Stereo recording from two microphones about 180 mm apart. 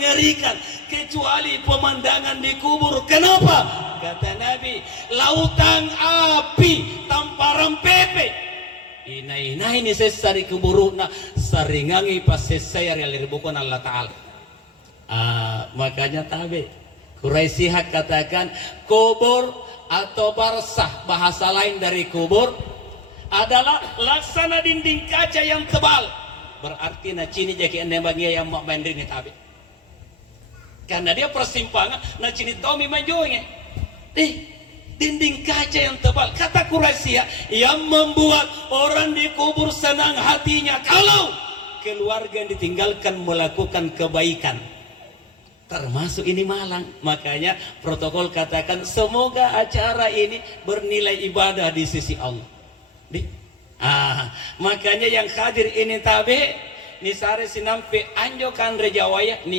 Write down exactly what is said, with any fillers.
mengerikan kecuali pemandangan di kubur. Kenapa? Kata Nabi, lautan api tanpa rempepe. Inai-inai ni sesari kuburuna saringangi pas sesayar yang diribukkan Allah Ta'ala. Ah, makanya tabe Quraisy katakan kubur atau barsah, bahasa lain dari kubur adalah laksana dinding kaca yang tebal. Berarti na cini jaki ende bagia yang mak bandri ni tabe. Karena dia persimpangan na cini tomi majunya. Eh, dinding kaca yang tebal. Kata Quraisy yang membuat orang dikubur senang hatinya kalau keluarga yang ditinggalkan melakukan kebaikan. Termasuk ini Malang. Makanya protokol katakan semoga acara ini bernilai ibadah di sisi Allah. Di? Ah, makanya yang hadir ini tabe ni sare sinampe anjo kan rejawaya ni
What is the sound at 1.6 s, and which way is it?
A man's voice, 40° left (ahead or behind).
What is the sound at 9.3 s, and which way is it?
A man's voice, 40° left (ahead or behind).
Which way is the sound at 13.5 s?
40° left (ahead or behind).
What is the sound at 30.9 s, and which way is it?
Music, 40° left (ahead or behind).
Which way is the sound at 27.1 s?
40° left (ahead or behind).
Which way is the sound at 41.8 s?
40° left (ahead or behind).